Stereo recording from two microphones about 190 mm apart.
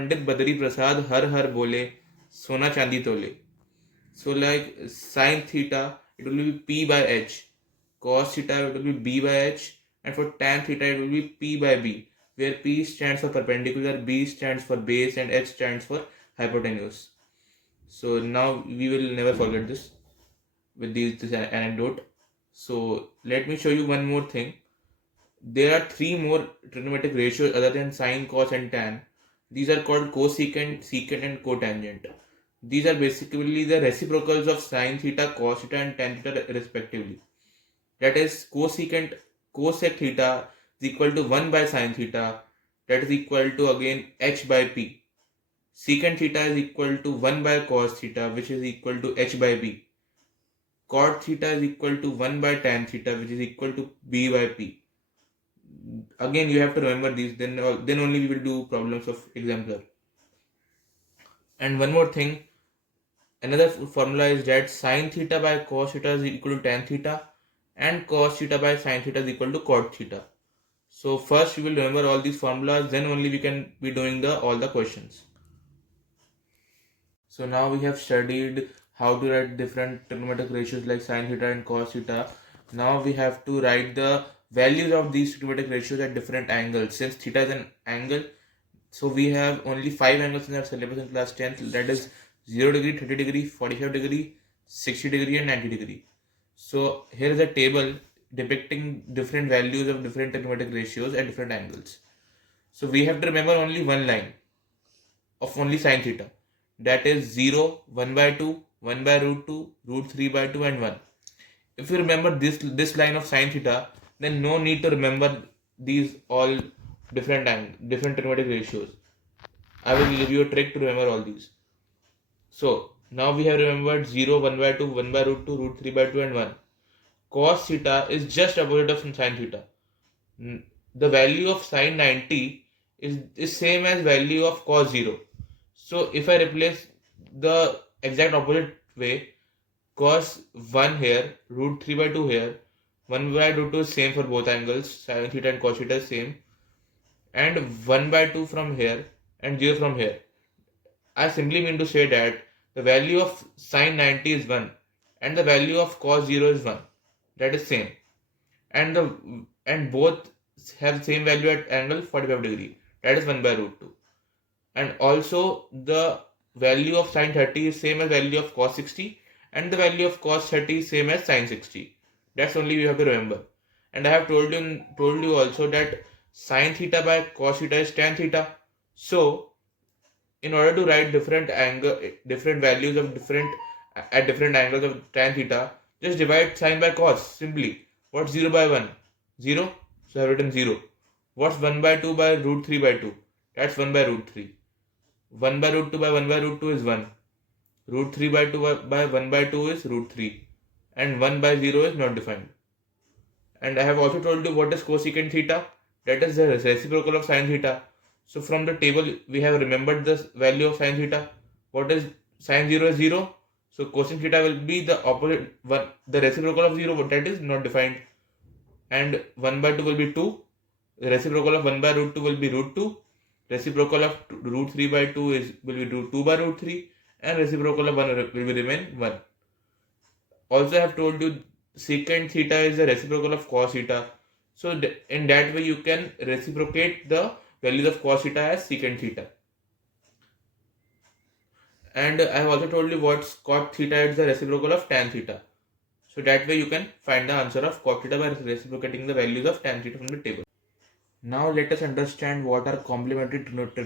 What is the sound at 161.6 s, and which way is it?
Speech, 50° left (ahead or behind).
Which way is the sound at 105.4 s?
60° left (ahead or behind).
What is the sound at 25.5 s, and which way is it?
Speech, 55° left (ahead or behind).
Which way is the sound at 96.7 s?
60° left (ahead or behind).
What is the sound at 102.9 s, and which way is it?
Speech, 65° left (ahead or behind).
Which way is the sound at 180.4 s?
50° left (ahead or behind).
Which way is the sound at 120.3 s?
45° left (ahead or behind).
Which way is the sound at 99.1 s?
60° left (ahead or behind).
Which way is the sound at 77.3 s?
55° left (ahead or behind).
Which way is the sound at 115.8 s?
50° left (ahead or behind).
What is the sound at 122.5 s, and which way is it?
Speech, 40° left (ahead or behind).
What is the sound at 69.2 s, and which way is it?
Speech, 50° left (ahead or behind).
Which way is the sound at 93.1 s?
60° left (ahead or behind).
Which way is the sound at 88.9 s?
60° left (ahead or behind).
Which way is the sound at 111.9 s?
60° left (ahead or behind).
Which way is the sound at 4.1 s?
55° left (ahead or behind).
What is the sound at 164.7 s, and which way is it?
Speech, 50° left (ahead or behind).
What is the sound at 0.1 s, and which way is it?
Speech, 50° left (ahead or behind).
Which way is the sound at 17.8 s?
55° left (ahead or behind).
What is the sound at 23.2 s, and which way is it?
Speech, 55° left (ahead or behind).